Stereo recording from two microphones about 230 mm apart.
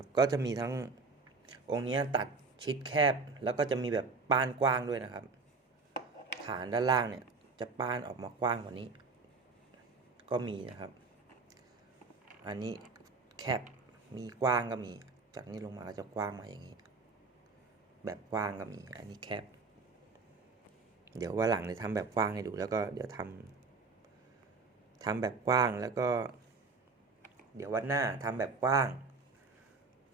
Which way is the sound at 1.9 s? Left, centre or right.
Centre.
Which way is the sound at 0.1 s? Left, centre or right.
Centre.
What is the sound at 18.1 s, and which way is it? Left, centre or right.
Speech, centre.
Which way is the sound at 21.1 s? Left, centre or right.
Centre.